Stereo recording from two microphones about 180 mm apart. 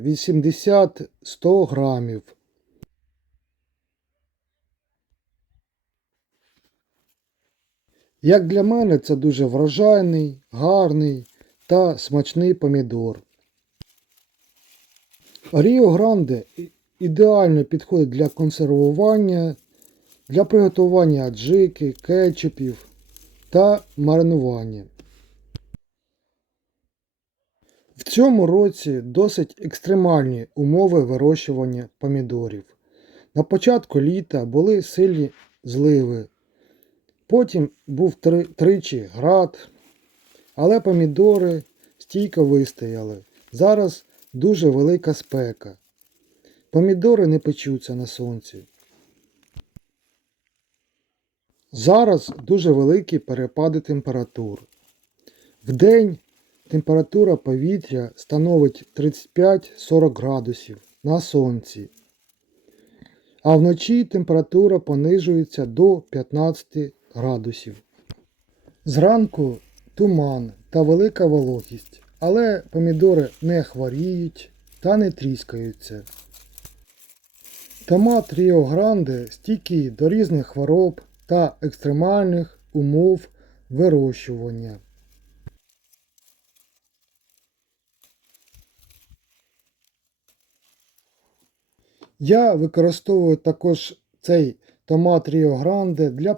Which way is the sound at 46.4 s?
35° right (ahead or behind).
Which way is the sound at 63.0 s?
30° right (ahead or behind).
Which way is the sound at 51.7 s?
30° right (ahead or behind).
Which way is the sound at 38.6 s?
35° right (ahead or behind).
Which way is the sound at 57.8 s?
30° right (ahead or behind).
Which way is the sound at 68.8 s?
35° right (ahead or behind).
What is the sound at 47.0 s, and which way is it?
Speech, 35° right (ahead or behind).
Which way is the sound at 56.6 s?
30° right (ahead or behind).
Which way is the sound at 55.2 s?
30° right (ahead or behind).